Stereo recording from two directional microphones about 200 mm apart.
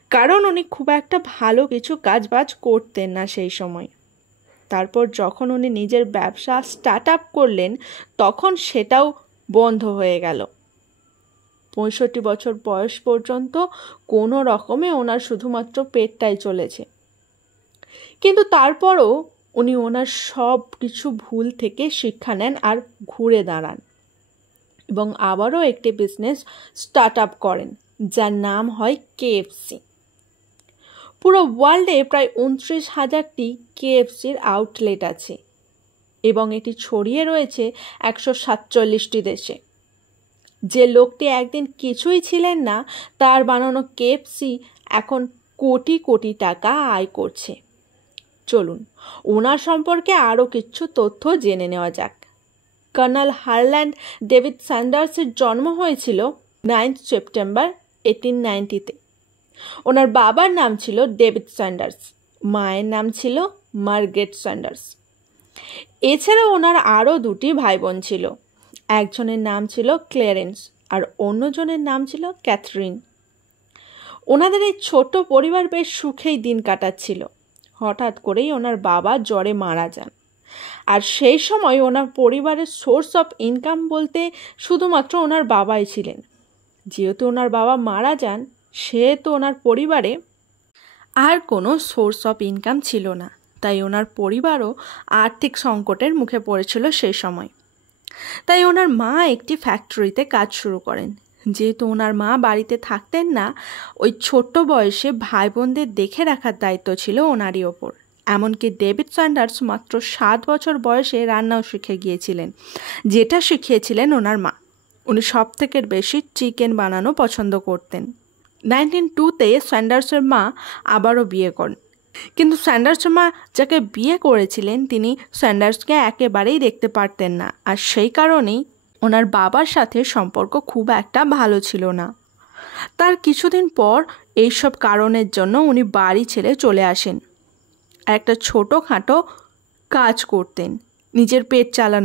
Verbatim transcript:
কারণ উনি খুব একটা ভালো কিছু কাজবাজ করতেন না সেই সময়। তারপর যখন উনি নিজের ব্যবসা স্টার্ট আপ করলেন তখন সেটাও বন্ধ হয়ে গেল। পঁয়ষট্টি বছর বয়স পর্যন্ত কোনো রকমে ওনার শুধুমাত্র পেটটাই চলেছে। কিন্তু তারপরও উনি ওনার সব কিছু ভুল থেকে শিক্ষা নেন আর ঘুরে দাঁড়ান এবং আবারও একটি বিজনেস স্টার্ট আপ করেন যার নাম হয় কেএফসি। পুরো ওয়ার্ল্ডে প্রায় উনত্রিশ হাজারটি কেএফসির আউটলেট আছে এবং এটি ছড়িয়ে রয়েছে একশো সাতচল্লিশটি দেশে। যে লোকটি একদিন কিছুই ছিলেন না তার বানানো কেএফসি এখন কোটি কোটি টাকা আয় করছে। চলুন ওনার সম্পর্কে আরও কিছু তথ্য জেনে নেওয়া যাক। কর্নেল হারল্যান্ড ডেভিড স্যান্ডার্সের জন্ম হয়েছিল নাইন্থ সেপ্টেম্বর এইটিন নাইনটিতে। ওনার বাবার নাম ছিল ডেভিড স্যান্ডার্স, মায়ের নাম ছিল মার্গারেট স্যান্ডার্স। এছাড়াও ওনার আরও দুটি ভাই বোন ছিল, একজনের নাম ছিল ক্লেরেন্স আর অন্যজনের নাম ছিল ক্যাথরিন। ওনাদের এই ছোট্ট পরিবার বেশ সুখেই দিন কাটাচ্ছিল। হঠাৎ করেই ওনার বাবা জ্বরে মারা যান আর সেই সময় ওনার পরিবারের সোর্স অফ ইনকাম বলতে শুধুমাত্র ওনার বাবাই ছিলেন। যেহেতু ওনার বাবা মারা যান সেহেতু ওনার পরিবারে আর কোনো সোর্স অফ ইনকাম ছিল না, তাই ওনার পরিবারও আর্থিক সংকটের মুখে পড়েছিল সেই সময়। তাই ওনার মা একটি ফ্যাক্টরিতে কাজ শুরু করেন। যেহেতু ওনার মা বাড়িতে থাকতেন না, ওই ছোট্ট বয়সে ভাই বোনদের দেখে রাখার দায়িত্ব ছিল ওনারই ওপর। এমনকি ডেভিড স্যান্ডার্স মাত্র সাত বছর বয়সে রান্নাও শিখে গিয়েছিলেন, যেটা শিখিয়েছিলেন ওনার মা। উনি সব থেকে বেশি চিকেন বানানো পছন্দ করতেন। নাইনটিন টুতে স্যান্ডার্সের মা আবারও বিয়ে করেন, কিন্তু স্যান্ডার্সের মা যাকে বিয়ে করেছিলেন তিনি স্যান্ডার্সকে একেবারেই দেখতে পারতেন না, আর সেই কারণেই ওনার বাবার সাথে সম্পর্ক খুব একটা ভালো ছিল না। তার কিছুদিন পর এইসব কারণের জন্য উনি বাড়ি ছেড়ে চলে আসেন। একটা ছোটোখাটো কাজ করতেন নিজের পেট চালানো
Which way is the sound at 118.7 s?
45° right (ahead or behind).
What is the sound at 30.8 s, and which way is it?
A woman's voice, 25° right (ahead or behind).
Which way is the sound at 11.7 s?
20° right (ahead or behind).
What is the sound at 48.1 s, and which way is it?
A woman's voice, 25° right (ahead or behind).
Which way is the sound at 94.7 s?
40° right (ahead or behind).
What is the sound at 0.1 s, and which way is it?
Speech, 40° right (ahead or behind).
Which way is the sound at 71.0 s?
25° right (ahead or behind).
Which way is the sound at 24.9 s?
25° right (ahead or behind).